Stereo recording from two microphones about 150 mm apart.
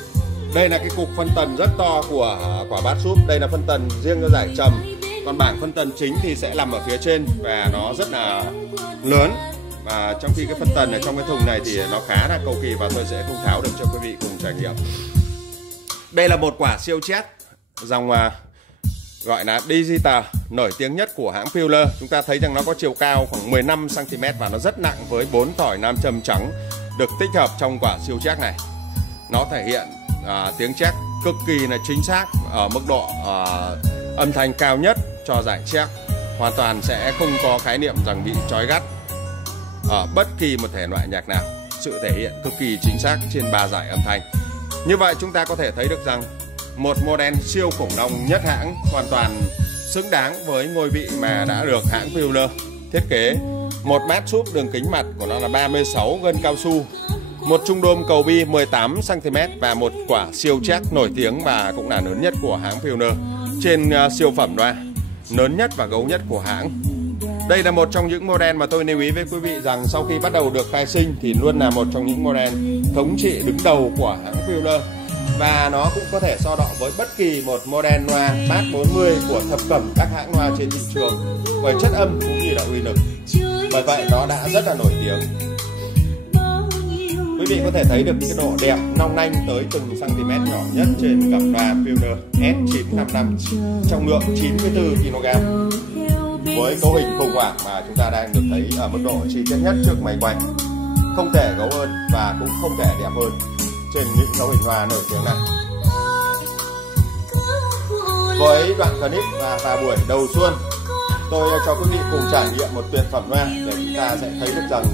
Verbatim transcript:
Đây là cái cục phân tần rất to của quả bát súp. Đây là phân tần riêng cho giải trầm. Còn bảng phân tần chính thì sẽ nằm ở phía trên và nó rất là lớn. Và trong khi cái phân tần ở trong cái thùng này thì nó khá là cầu kỳ và tôi sẽ không tháo được cho quý vị cùng trải nghiệm. Đây là một quả siêu chét dòng gọi là Digital nổi tiếng nhất của hãng Fuller. Chúng ta thấy rằng nó có chiều cao khoảng mười lăm xăng ti mét và nó rất nặng với bốn thỏi nam châm trắng được tích hợp trong quả siêu chét này. Nó thể hiện à, tiếng chét cực kỳ là chính xác ở mức độ à, âm thanh cao nhất cho giải chét. Hoàn toàn sẽ không có khái niệm rằng bị trói gắt ở bất kỳ một thể loại nhạc nào. Sự thể hiện cực kỳ chính xác trên ba giải âm thanh. Như vậy chúng ta có thể thấy được rằng một model siêu khủng long nhất hãng, hoàn toàn xứng đáng với ngôi vị mà đã được hãng Fuller thiết kế. Một bát súp đường kính mặt của nó là ba mươi sáu gân cao su, một trung đôm cầu bi mười tám xăng ti mét và một quả siêu chét nổi tiếng và cũng là lớn nhất của hãng Fuller trên uh, siêu phẩm loa lớn nhất và gấu nhất của hãng. Đây là một trong những model mà tôi lưu ý với quý vị rằng sau khi bắt đầu được khai sinh thì luôn là một trong những model thống trị đứng đầu của hãng Fuller. Và nó cũng có thể so đọ với bất kỳ một model loa Bass bốn mươi của thập cẩm các hãng loa trên thị trường bởi chất âm cũng như là uy lực. Bởi vậy nó đã rất là nổi tiếng. Quý vị có thể thấy được cái độ đẹp long lanh tới từng cm nhỏ nhất trên cặp loa Fuller S chín năm năm trọng lượng chín mươi tư ki lô gam với cấu hình khủng hoảng mà chúng ta đang được thấy ở mức độ chi tiết nhất trước máy quay. Không thể gấu hơn và cũng không thể đẹp hơn trên những cấu hình loa nổi tiếng này. Với đoạn clip và vào buổi đầu xuân, tôi cho quý vị cùng trải nghiệm một tuyệt phẩm loa để chúng ta sẽ thấy được rằng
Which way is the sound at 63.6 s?
75° right (ahead or behind).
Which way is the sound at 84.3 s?
30° right (ahead or behind).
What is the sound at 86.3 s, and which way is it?
Music, 70° left (ahead or behind).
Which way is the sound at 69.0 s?
65° right (ahead or behind).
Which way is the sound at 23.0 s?
55° right (ahead or behind).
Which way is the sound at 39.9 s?
65° right (ahead or behind).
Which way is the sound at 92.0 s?
55° right (ahead or behind).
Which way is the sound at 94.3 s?
45° right (ahead or behind).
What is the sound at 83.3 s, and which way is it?
Music, 75° left (ahead or behind).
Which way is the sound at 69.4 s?
40° right (ahead or behind).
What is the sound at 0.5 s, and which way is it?
Speech, 40° right (ahead or behind).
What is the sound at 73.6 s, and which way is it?
Music, 40° right (ahead or behind).